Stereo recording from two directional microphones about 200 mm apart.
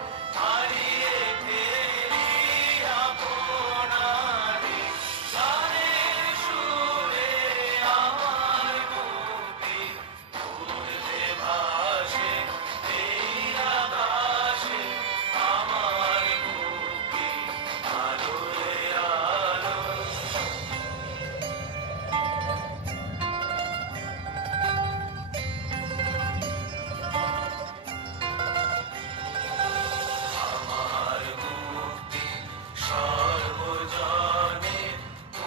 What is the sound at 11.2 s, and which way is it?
Music, 25° right (ahead or behind).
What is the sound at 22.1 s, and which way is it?
Music, 25° right (ahead or behind).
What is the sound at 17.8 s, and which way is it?
Music, 25° right (ahead or behind).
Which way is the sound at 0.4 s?
25° right (ahead or behind).